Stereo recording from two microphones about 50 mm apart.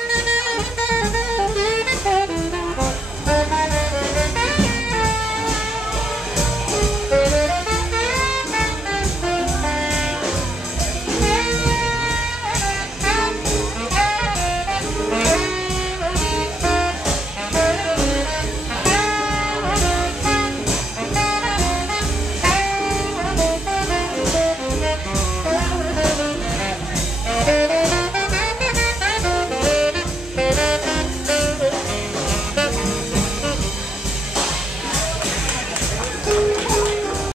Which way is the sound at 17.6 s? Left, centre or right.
Centre.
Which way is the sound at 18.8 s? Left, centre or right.
Centre.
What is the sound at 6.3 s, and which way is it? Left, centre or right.
Music, centre.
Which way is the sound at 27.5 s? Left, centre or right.
Right.